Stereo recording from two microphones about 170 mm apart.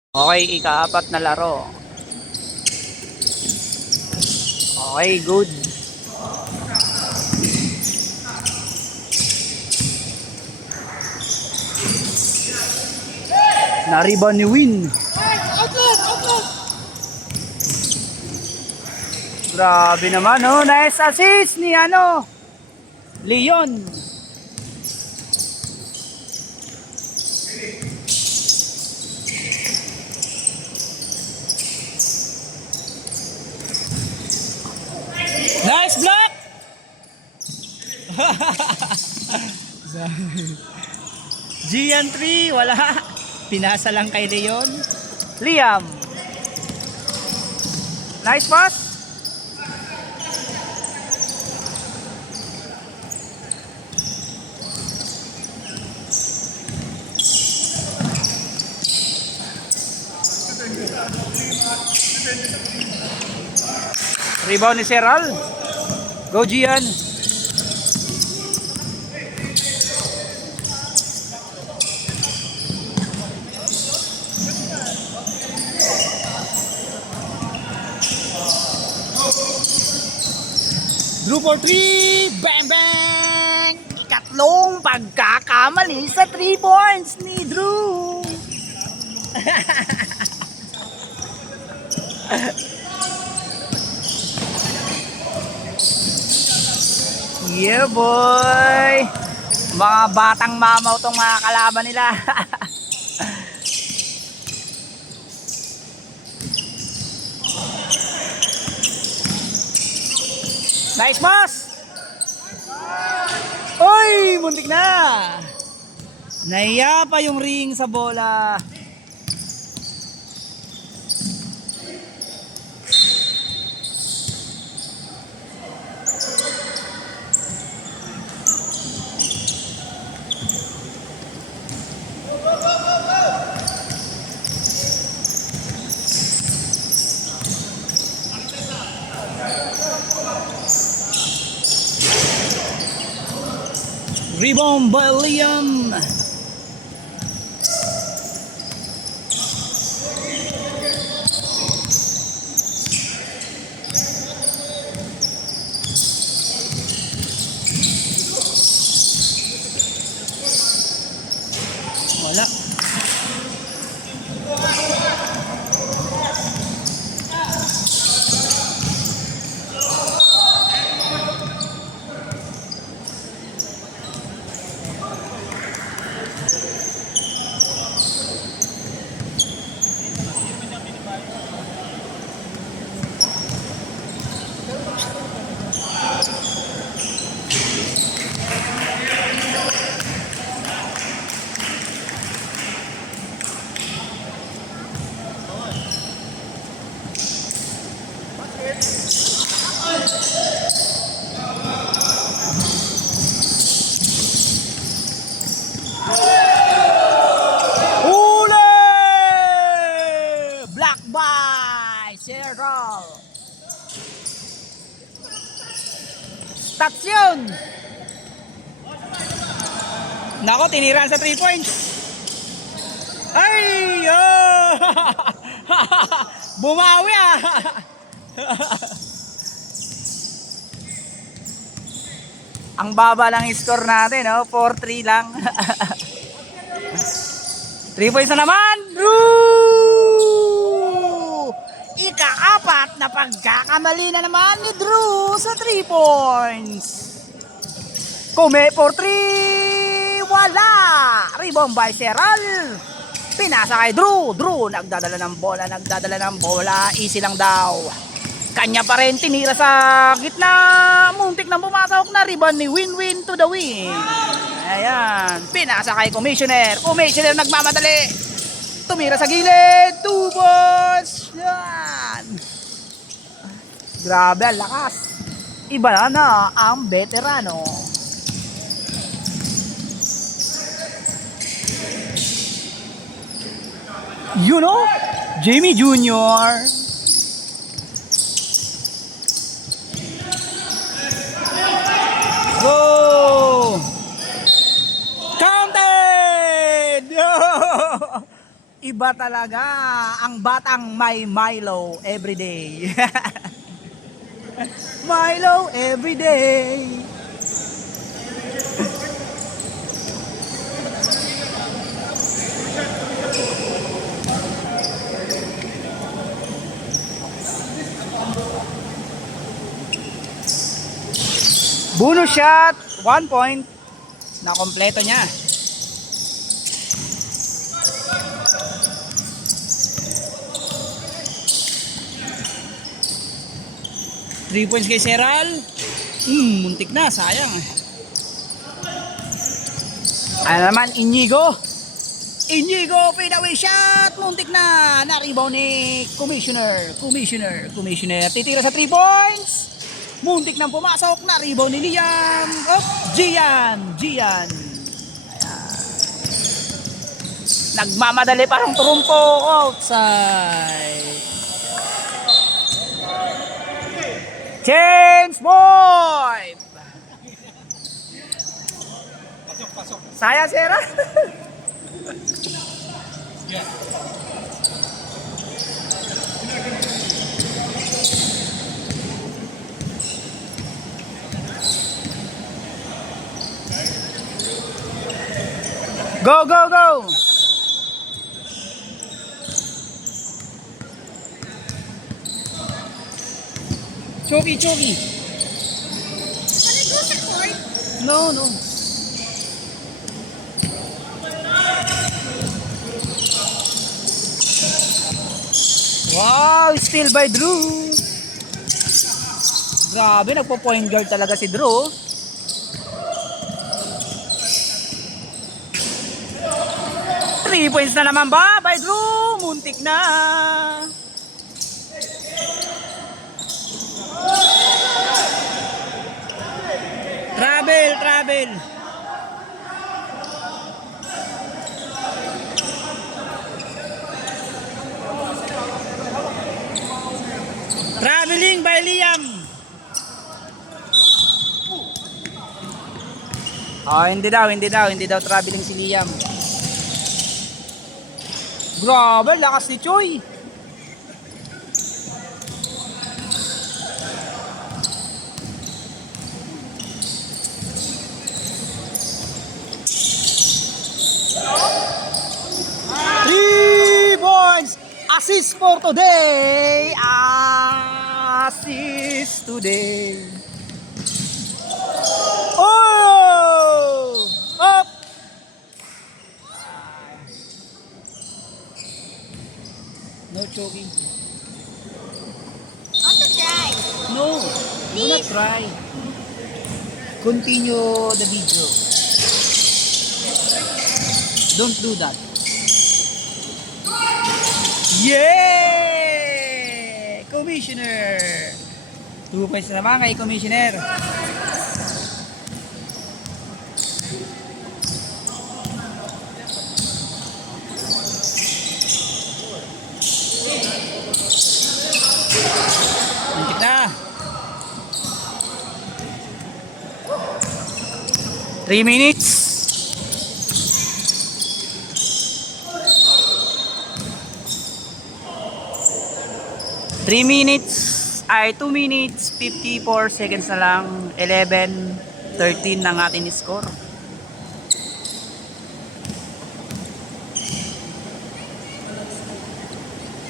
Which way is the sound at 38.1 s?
40° right (ahead or behind).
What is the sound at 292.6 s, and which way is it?
Basketball bounce, 30° left (ahead or behind).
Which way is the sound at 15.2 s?
55° left (ahead or behind).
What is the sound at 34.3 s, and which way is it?
Basketball bounce, 80° right.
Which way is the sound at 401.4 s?
30° right (ahead or behind).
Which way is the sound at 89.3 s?
45° left (ahead or behind).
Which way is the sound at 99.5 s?
Centre (ahead or behind).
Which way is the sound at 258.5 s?
Centre (ahead or behind).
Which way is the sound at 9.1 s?
Centre (ahead or behind).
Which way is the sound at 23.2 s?
25° left (ahead or behind).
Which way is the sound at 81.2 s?
35° right (ahead or behind).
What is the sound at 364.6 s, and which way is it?
Speech, 15° right (ahead or behind).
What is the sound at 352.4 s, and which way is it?
Speech, 40° left (ahead or behind).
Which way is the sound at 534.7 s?
30° right (ahead or behind).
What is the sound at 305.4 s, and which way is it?
Speech, 15° left (ahead or behind).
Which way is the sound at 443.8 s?
20° right (ahead or behind).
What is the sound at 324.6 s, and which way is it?
Speech, 30° left (ahead or behind).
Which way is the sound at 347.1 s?
55° left (ahead or behind).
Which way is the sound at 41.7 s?
55° right (ahead or behind).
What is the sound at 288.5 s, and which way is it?
Basketball bounce, 10° left (ahead or behind).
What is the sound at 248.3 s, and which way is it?
Speech, 10° left (ahead or behind).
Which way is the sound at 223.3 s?
50° left (ahead or behind).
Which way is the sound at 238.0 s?
10° right (ahead or behind).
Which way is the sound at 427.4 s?
60° right (ahead or behind).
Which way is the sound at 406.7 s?
15° left (ahead or behind).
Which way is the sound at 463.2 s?
20° right (ahead or behind).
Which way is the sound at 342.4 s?
40° left (ahead or behind).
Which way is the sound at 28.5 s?
5° right (ahead or behind).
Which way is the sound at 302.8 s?
Centre (ahead or behind).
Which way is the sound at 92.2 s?
5° left (ahead or behind).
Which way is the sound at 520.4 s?
40° left (ahead or behind).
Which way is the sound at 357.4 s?
5° right (ahead or behind).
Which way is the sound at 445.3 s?
15° left (ahead or behind).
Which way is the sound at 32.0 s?
30° right (ahead or behind).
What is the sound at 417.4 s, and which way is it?
Speech, 10° right (ahead or behind).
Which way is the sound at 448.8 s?
30° left (ahead or behind).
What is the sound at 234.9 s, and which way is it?
Speech, 5° left (ahead or behind).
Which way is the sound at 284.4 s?
20° right (ahead or behind).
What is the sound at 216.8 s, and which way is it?
Speech, 5° left (ahead or behind).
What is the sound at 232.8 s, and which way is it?
Speech, centre (ahead or behind).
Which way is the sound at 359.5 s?
25° right (ahead or behind).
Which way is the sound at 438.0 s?
50° right (ahead or behind).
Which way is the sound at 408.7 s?
20° left (ahead or behind).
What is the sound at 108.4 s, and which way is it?
Basketball bounce, 5° right (ahead or behind).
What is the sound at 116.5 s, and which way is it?
Speech, 50° right (ahead or behind).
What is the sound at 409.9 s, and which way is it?
Speech, 35° left (ahead or behind).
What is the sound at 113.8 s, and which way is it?
Speech, 15° right (ahead or behind).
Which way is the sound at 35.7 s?
35° right (ahead or behind).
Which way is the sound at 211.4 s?
30° left (ahead or behind).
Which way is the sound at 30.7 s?
10° left (ahead or behind).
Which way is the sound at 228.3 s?
35° left (ahead or behind).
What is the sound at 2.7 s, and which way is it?
Basketball bounce, centre (ahead or behind).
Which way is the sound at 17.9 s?
45° left (ahead or behind).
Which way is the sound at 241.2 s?
15° right (ahead or behind).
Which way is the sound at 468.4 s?
10° right (ahead or behind).